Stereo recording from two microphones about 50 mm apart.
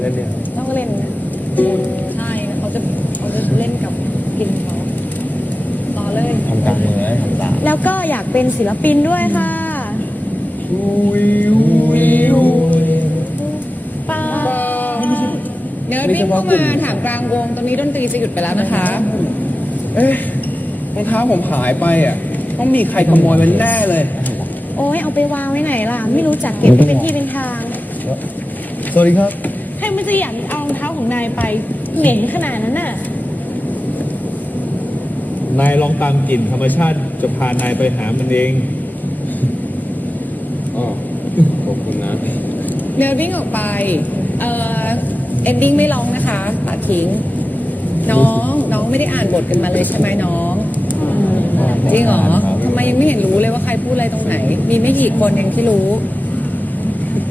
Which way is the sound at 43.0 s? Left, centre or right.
Left.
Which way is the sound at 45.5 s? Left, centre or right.
Left.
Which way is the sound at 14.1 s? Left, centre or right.
Left.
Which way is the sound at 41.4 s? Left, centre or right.
Left.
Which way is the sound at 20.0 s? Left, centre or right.
Left.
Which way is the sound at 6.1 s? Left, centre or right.
Left.